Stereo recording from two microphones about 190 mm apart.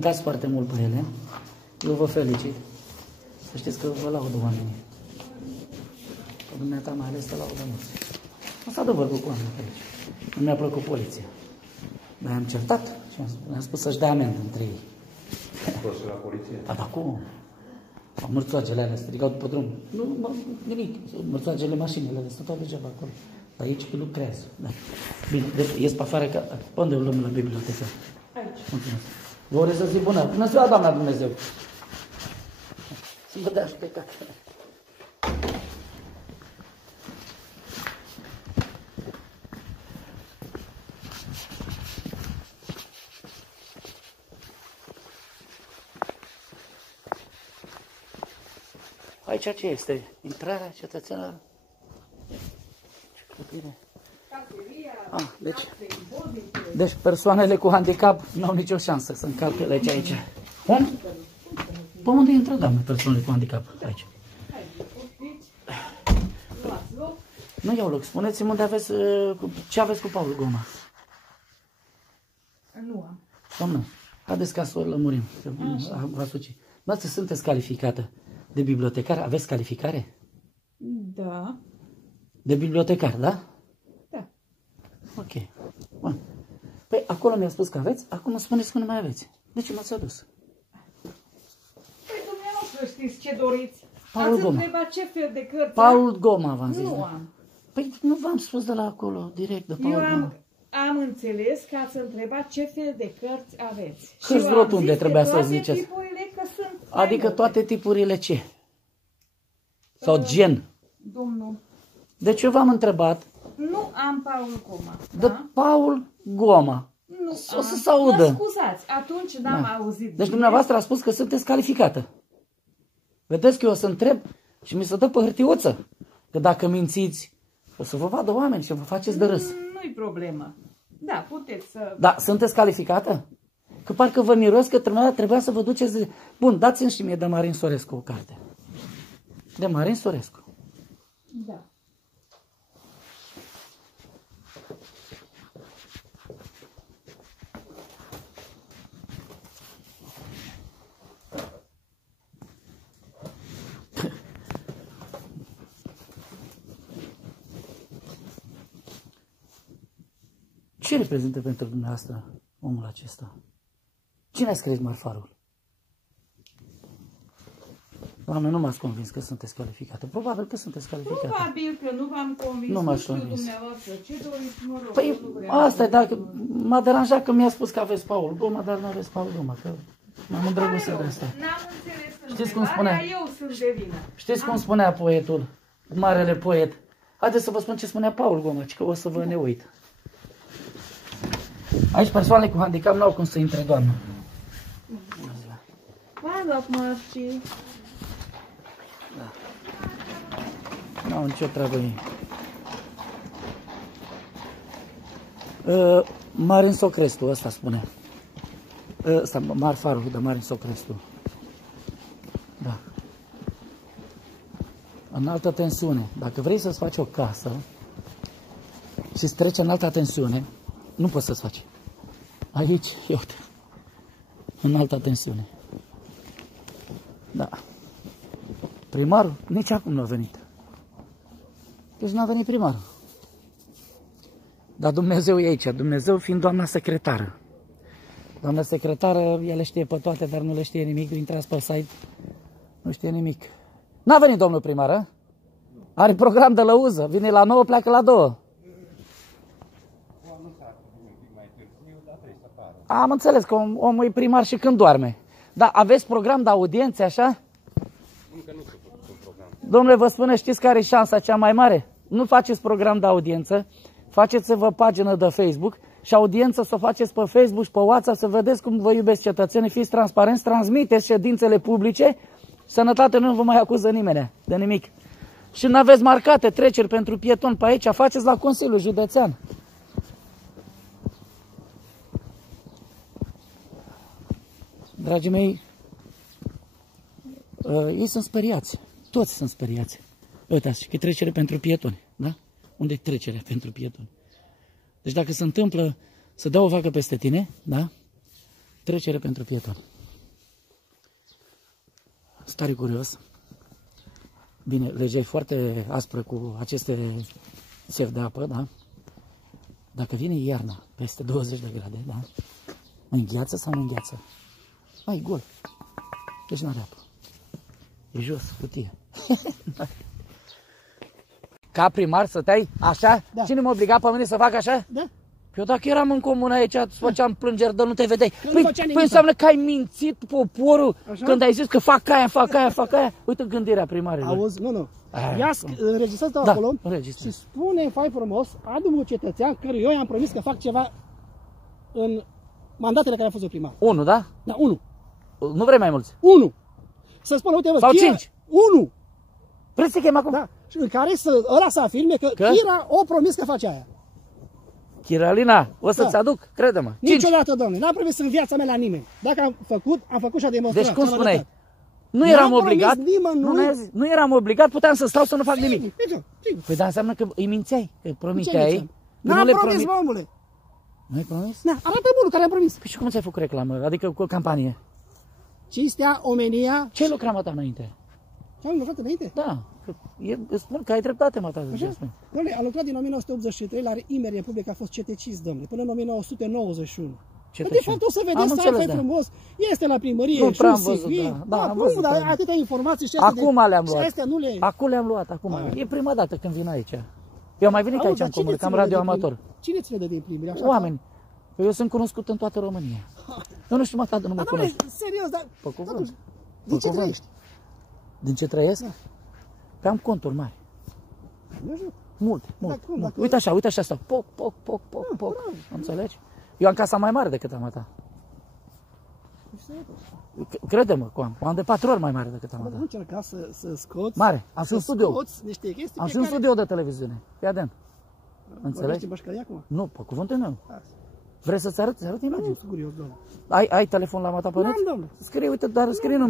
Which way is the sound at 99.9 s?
40° right (ahead or behind).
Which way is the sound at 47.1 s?
15° left (ahead or behind).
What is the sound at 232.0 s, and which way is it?
A man's voice, 20° left (ahead or behind).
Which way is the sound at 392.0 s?
15° right (ahead or behind).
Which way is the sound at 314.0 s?
5° left (ahead or behind).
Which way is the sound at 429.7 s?
15° left (ahead or behind).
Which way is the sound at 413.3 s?
10° left (ahead or behind).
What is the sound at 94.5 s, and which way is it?
Speech, 30° right (ahead or behind).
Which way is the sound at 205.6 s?
15° left (ahead or behind).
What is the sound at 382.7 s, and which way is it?
A woman's voice, 30° right (ahead or behind).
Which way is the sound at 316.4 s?
25° left (ahead or behind).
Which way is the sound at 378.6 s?
30° right (ahead or behind).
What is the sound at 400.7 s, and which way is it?
Speech, 5° left (ahead or behind).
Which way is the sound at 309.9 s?
25° left (ahead or behind).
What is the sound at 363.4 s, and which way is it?
Speech, 15° left (ahead or behind).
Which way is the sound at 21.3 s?
25° left (ahead or behind).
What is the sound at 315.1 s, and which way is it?
Speech, 20° left (ahead or behind).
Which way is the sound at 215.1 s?
20° left (ahead or behind).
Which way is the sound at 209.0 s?
15° left (ahead or behind).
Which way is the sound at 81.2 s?
25° right (ahead or behind).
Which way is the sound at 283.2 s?
10° left (ahead or behind).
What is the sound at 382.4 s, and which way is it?
Speech, 45° right (ahead or behind).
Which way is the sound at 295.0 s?
35° left (ahead or behind).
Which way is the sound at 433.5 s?
15° left (ahead or behind).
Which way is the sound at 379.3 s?
5° left (ahead or behind).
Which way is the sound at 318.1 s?
10° left (ahead or behind).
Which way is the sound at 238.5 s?
20° left (ahead or behind).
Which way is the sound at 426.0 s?
20° left (ahead or behind).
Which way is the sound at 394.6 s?
10° left (ahead or behind).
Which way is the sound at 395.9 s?
25° left (ahead or behind).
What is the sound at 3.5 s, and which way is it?
Speech, 15° left (ahead or behind).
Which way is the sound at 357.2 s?
30° right (ahead or behind).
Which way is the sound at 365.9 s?
65° right (ahead or behind).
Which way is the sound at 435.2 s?
15° left (ahead or behind).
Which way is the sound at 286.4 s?
10° left (ahead or behind).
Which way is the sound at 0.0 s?
15° left (ahead or behind).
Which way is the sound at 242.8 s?
20° left (ahead or behind).